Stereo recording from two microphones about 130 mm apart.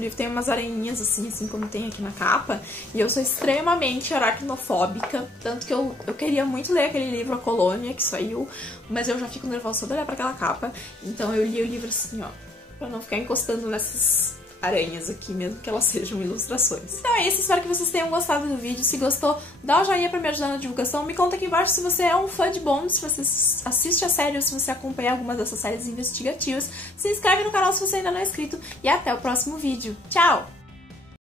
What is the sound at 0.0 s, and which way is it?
A woman's voice, 15° left (ahead or behind).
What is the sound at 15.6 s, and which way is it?
A woman's voice, 15° left (ahead or behind).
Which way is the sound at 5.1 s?
5° left (ahead or behind).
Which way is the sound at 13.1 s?
10° left (ahead or behind).